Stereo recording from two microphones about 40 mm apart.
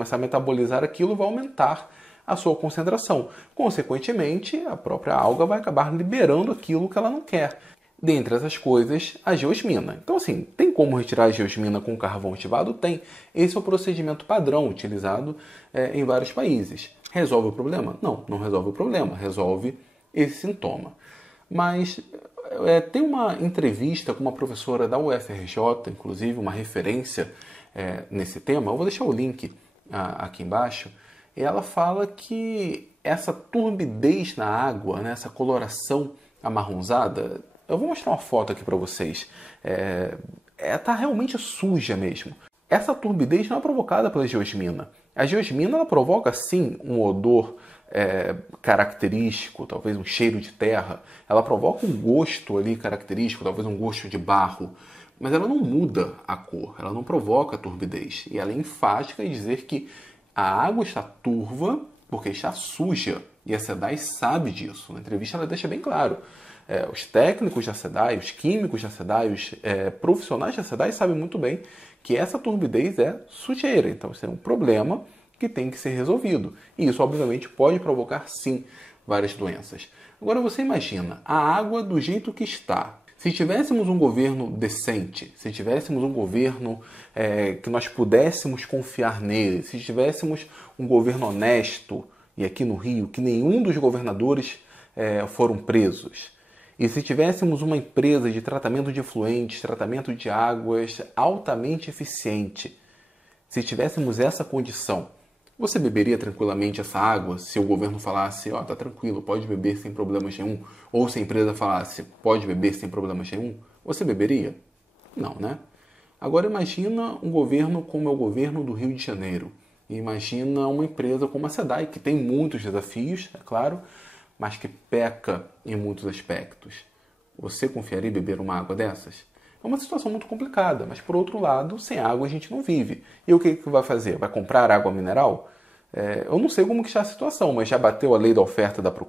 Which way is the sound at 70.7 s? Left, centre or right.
Centre.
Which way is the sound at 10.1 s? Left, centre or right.
Right.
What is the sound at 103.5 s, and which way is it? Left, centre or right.
Speech, right.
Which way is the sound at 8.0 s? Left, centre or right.
Centre.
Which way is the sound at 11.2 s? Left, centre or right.
Right.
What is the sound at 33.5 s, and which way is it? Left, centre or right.
Speech, centre.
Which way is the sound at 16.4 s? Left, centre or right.
Centre.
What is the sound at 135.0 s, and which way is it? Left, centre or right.
Speech, right.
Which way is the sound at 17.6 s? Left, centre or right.
Right.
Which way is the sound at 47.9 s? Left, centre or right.
Right.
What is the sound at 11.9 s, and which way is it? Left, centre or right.
Speech, centre.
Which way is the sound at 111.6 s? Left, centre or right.
Centre.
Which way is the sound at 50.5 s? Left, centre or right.
Centre.